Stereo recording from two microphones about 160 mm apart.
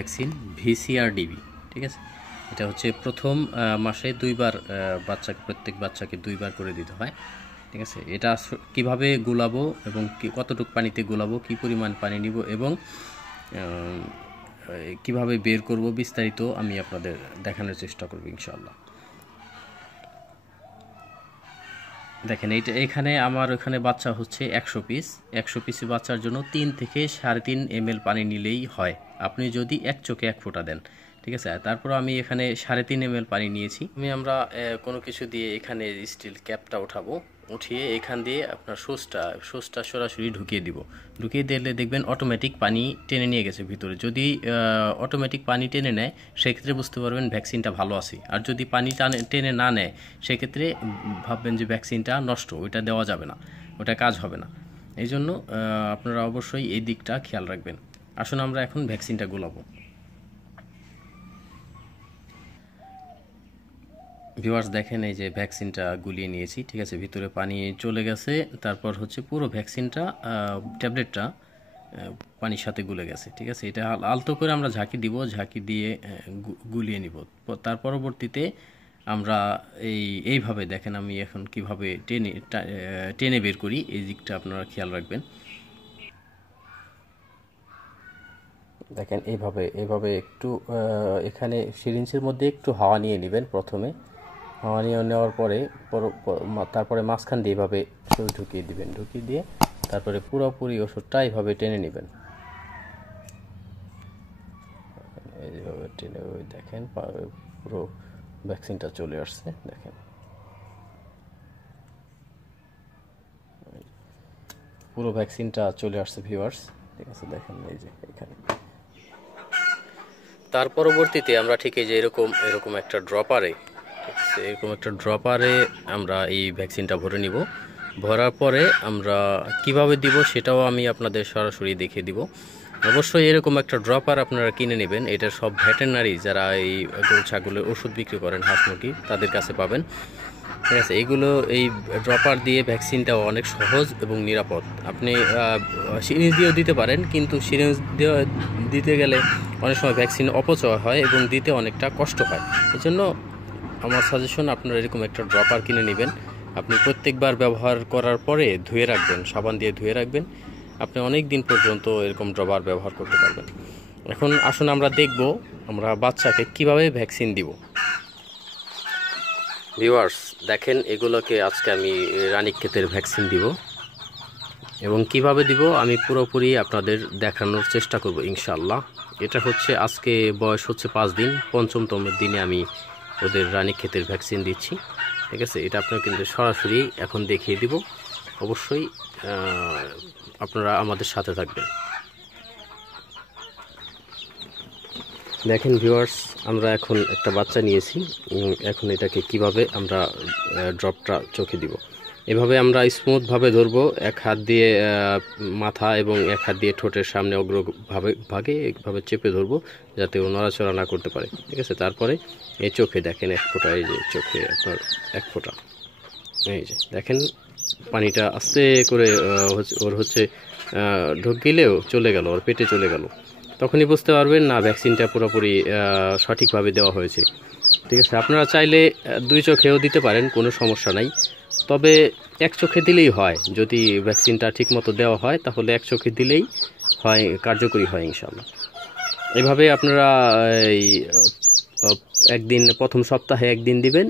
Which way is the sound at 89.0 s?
15° right (ahead or behind).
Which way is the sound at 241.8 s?
5° right (ahead or behind).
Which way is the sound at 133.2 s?
Centre (ahead or behind).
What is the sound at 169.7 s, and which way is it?
Speech, 5° right (ahead or behind).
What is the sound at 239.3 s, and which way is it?
Speech, 5° left (ahead or behind).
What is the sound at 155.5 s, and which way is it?
Speech, centre (ahead or behind).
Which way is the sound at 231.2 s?
10° right (ahead or behind).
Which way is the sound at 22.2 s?
5° right (ahead or behind).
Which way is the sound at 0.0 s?
Centre (ahead or behind).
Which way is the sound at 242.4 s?
10° left (ahead or behind).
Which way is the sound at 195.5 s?
20° left (ahead or behind).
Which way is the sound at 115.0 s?
5° right (ahead or behind).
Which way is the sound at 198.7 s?
20° left (ahead or behind).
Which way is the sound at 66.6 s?
Centre (ahead or behind).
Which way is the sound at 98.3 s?
15° right (ahead or behind).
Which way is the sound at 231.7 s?
5° left (ahead or behind).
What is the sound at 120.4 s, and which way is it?
Speech, centre (ahead or behind).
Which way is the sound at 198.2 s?
5° left (ahead or behind).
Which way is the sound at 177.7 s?
5° right (ahead or behind).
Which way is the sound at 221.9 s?
Centre (ahead or behind).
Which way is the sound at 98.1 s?
Centre (ahead or behind).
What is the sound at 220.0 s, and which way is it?
Speech, 10° left (ahead or behind).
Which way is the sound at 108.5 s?
10° right (ahead or behind).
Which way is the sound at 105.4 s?
10° right (ahead or behind).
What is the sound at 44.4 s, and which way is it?
Speech, 5° right (ahead or behind).